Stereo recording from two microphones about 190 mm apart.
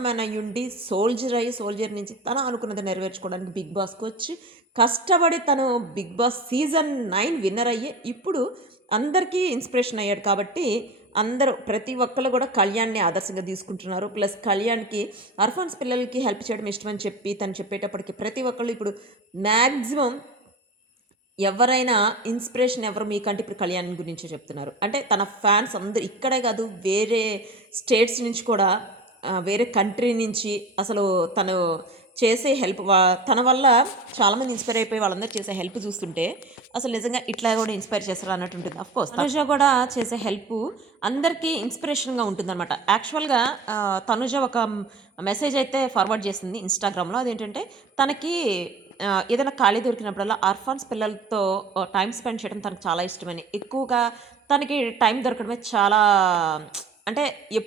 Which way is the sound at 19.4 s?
30° right (ahead or behind).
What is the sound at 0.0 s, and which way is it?
A woman's voice, 30° right (ahead or behind).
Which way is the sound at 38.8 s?
5° left (ahead or behind).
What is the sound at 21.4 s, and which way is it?
A woman's voice, 30° right (ahead or behind).